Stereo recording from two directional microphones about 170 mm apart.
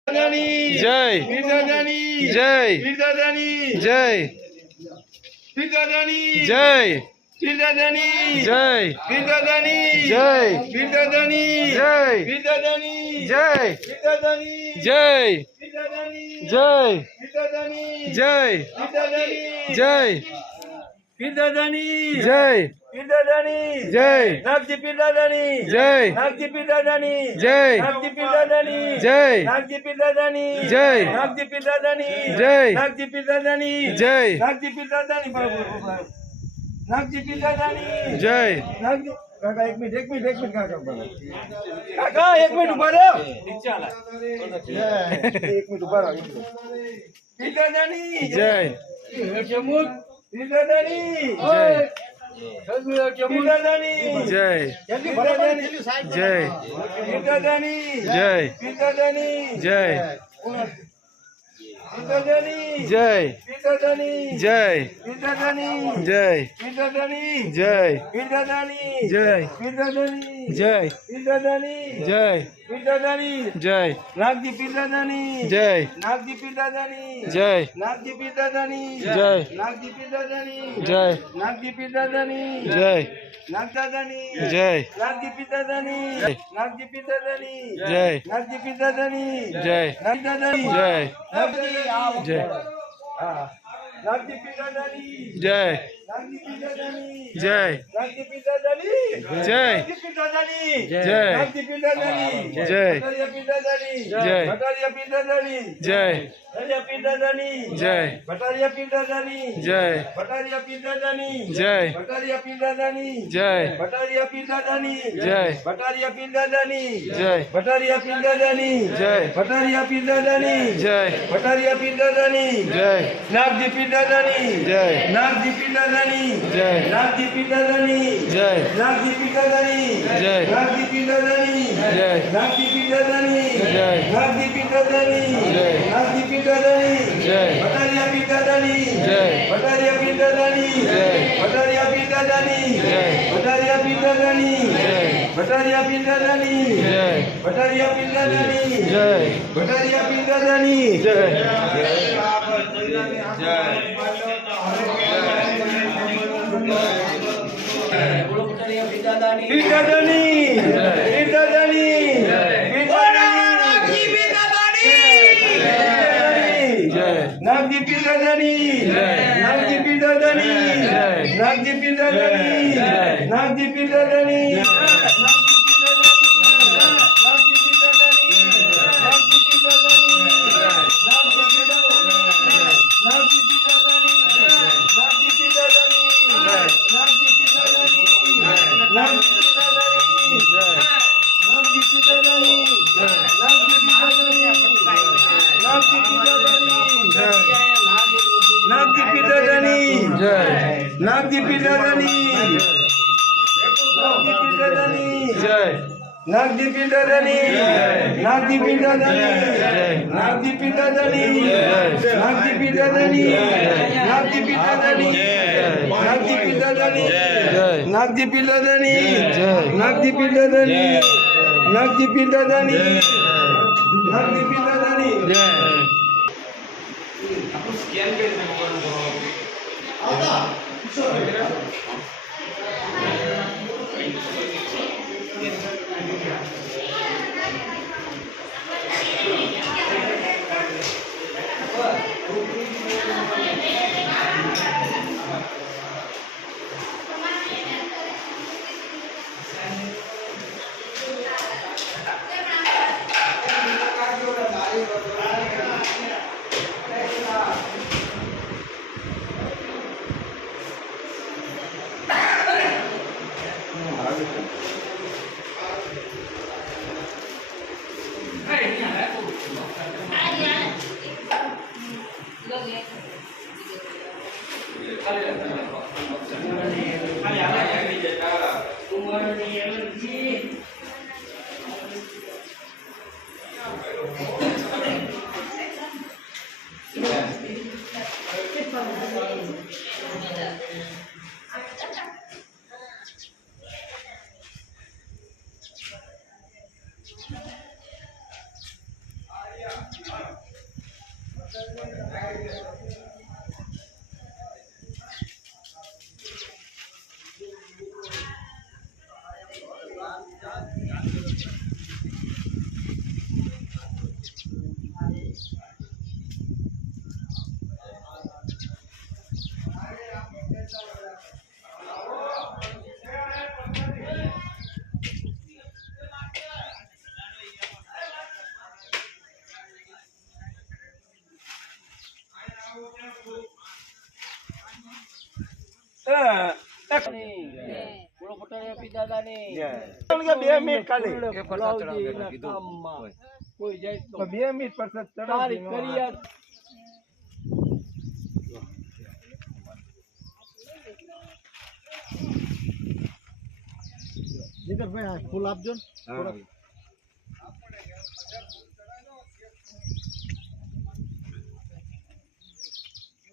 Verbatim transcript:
જય જય જય જય જય વીરદાદાની જય વીરદાદાની જય વીરદાદાની જય વીરદાદાની જય વીરદાદાની જય વીરદાદાની જય વીરદાદાની જય વીરદાદાની જય વીરદાદાની જય વીરદાદાની જય નાગજી વીરદાદાની જય નાગજી વીરદાદાની જય નાગજી વીરદાદાની જય નાગજી વીરદાદાની જય નાગજી વીરદાદાની જય નાગજી વીરદાદાની જય નાગજી વીરદાદાની બરાબર નાગજી પિતાદાની જય નાગજી કાકા એક મિનિટ એક મિનિટ એક મિનિટ કાકા ઉભા કાકા એક મિનિટ ઉભા રહો નીચે આલા એક મિનિટ ઉભા રહો પિતાદાની જય જમુક પિતાદાની જય પિતાદાની જય પિતાદાની જય પિતાદાની જય પિતાદાની જય પિતાદાની જય પિતાદાની જય પિતાદાની જય પિતાદાની જય પિતાદાની જય પિતાદાની જય પિતાદાની જય પિતાદાની જય નાગજી પિતાદાની જય નાગજી પિતાદાની જય નાગજી પિતાદાની જય નાગજી પિતાદાની જય નાગજી પિતાદાની જય નાગદાદાની જય નાગજી પિતાદાની નાગજી પિતાદાની જય નાગજી પિતાદાની જય નાગદાદાની જય જય હા નાગજી પિતાદાની જય નાગજી પિતાદાની જય નાગજી પિતાદાની જય પિતાદાની જય નાગજી પિતાદાની જય પિતાદાની જય ભટારિયા પિતાદાની જય ભટારિયા પિતાદાની જય ભટારિયા પિતાદાની જય ભટારિયા પિતાદાની જય ભટારિયા પિતાદાની જય ભટારિયા પિતાદાની જય ભટારિયા પિતાદાની જય ભટારિયા પિતાદાની જય ભટારિયા પિતાદાની જય ભટારિયા પિતાદાની જય નાગજી પિતાદાની જય નાગજી પિતાદાની જય નાગજી પિતાદાની જય નાગજી પિતાદાની જય નાગજી પિતાદાની જય નાગજી પિતાદાની જય નાગજી પિતાદાની જય નાગજી પિતાદાની જય ભટારિયા પિતાદાની જય ભટારિયા પિતાદાની જય ભટારિયા પિતાદાની જય ભટારિયા પિતાદાની જય ભટારિયા પિતાદાની જય ભટારિયા પિતાદાની જય ભટારિયા પિતાદાની જય જય પિતાદાની પિતાદાની પિતાદાની નાગજી પિતાદાની નાગજી પિતાદાની નાગજી પિતાદાની નાગજી પિતાદાની નાગજી પિતાદાની જય નાગજી પીર દાદાની નાગજી પીર દાદાની જય નાગજી પીર દાદાની નાગજી પીર દાદાની નાગજી પીર દાદાની નાગજી પીર દાદાની નાગજી પીર દાદાની નાગજી પીર દાદાની નાગજી પીર દાદાની નાગજી પીર દાદાની નાગજી પીર દાદાની નાગજી પીર દાદાની જય આપો સ્કેન કરી દે આવતા બે મિનિટ ખાલી કોઈ જાય તો બે મિનિટ પર ચડાવી કરી જીતરભાઈ ફૂલ આપજો ને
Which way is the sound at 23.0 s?
5° left (ahead or behind).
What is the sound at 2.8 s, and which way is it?
Speech, 15° right (ahead or behind).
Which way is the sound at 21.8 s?
5° right (ahead or behind).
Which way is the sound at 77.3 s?
Centre (ahead or behind).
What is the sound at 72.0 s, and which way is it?
Speech, 25° left (ahead or behind).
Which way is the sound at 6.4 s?
Centre (ahead or behind).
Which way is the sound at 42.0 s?
Centre (ahead or behind).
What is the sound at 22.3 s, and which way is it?
Speech, 15° left (ahead or behind).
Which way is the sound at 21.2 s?
10° left (ahead or behind).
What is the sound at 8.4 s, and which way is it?
Speech, 5° left (ahead or behind).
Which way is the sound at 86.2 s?
5° left (ahead or behind).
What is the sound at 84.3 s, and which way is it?
A man's voice, centre (ahead or behind).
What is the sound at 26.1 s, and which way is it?
A man's voice, 15° left (ahead or behind).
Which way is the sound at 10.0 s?
5° right (ahead or behind).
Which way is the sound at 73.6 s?
5° left (ahead or behind).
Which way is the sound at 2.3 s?
Centre (ahead or behind).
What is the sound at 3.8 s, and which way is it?
Speech, centre (ahead or behind).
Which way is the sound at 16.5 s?
15° left (ahead or behind).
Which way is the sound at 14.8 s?
Centre (ahead or behind).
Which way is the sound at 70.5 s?
35° left (ahead or behind).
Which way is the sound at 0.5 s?
Centre (ahead or behind).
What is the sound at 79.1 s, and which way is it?
Speech, 20° left (ahead or behind).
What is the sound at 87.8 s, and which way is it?
A man's voice, centre (ahead or behind).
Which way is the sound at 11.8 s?
5° left (ahead or behind).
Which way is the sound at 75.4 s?
20° right (ahead or behind).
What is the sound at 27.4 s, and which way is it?
A man's voice, centre (ahead or behind).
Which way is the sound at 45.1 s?
15° left (ahead or behind).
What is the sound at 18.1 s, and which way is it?
Speech, 15° left (ahead or behind).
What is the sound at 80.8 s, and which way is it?
Speech, 20° left (ahead or behind).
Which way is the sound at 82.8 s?
5° left (ahead or behind).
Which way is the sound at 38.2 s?
5° left (ahead or behind).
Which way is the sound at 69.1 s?
60° left (ahead or behind).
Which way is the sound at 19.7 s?
10° left (ahead or behind).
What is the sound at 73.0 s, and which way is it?
A man's voice, 15° right (ahead or behind).